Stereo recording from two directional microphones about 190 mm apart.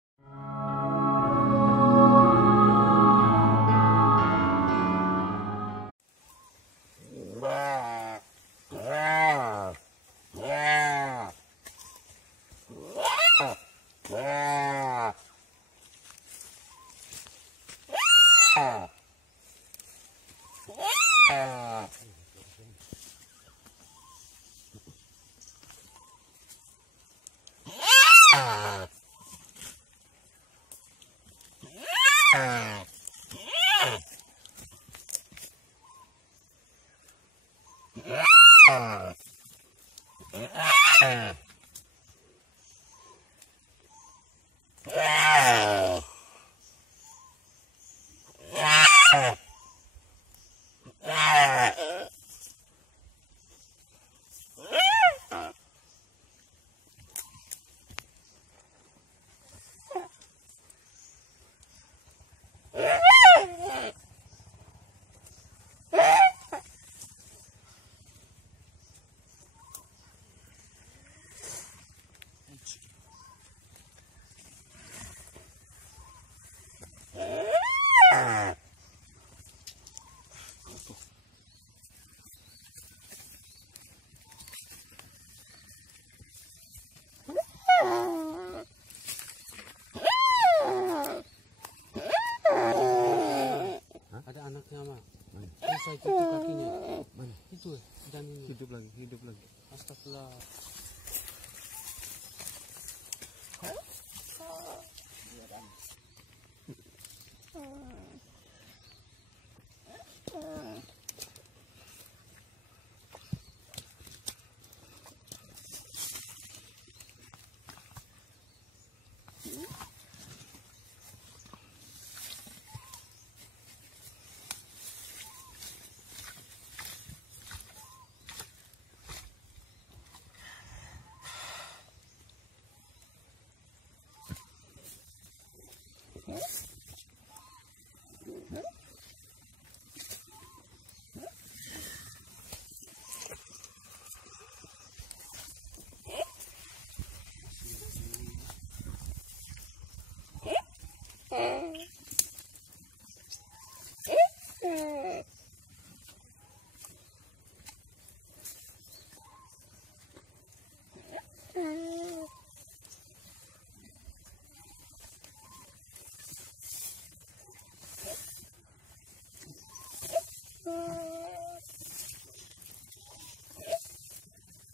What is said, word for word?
Itu kakinya. Mana? Itu janinnya. Hidup lagi, hidup lagi. Astagfirullah.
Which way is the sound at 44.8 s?
Centre (ahead or behind).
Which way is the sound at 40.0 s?
5° right (ahead or behind).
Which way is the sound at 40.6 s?
Centre (ahead or behind).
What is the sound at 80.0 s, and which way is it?
Chicken, 25° right (ahead or behind).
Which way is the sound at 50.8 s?
Centre (ahead or behind).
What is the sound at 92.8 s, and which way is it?
Groan, 20° right (ahead or behind).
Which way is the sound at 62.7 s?
15° right (ahead or behind).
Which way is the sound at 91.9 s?
10° right (ahead or behind).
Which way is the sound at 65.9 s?
20° right (ahead or behind).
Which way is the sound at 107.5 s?
15° right (ahead or behind).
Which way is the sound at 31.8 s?
Centre (ahead or behind).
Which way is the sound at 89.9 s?
10° right (ahead or behind).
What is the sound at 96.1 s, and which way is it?
Cat, 20° right (ahead or behind).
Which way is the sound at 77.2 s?
30° right (ahead or behind).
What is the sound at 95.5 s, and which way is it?
Wild animals, 20° right (ahead or behind).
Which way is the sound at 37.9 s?
Centre (ahead or behind).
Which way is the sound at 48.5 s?
Centre (ahead or behind).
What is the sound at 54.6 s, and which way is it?
Dog, 10° right (ahead or behind).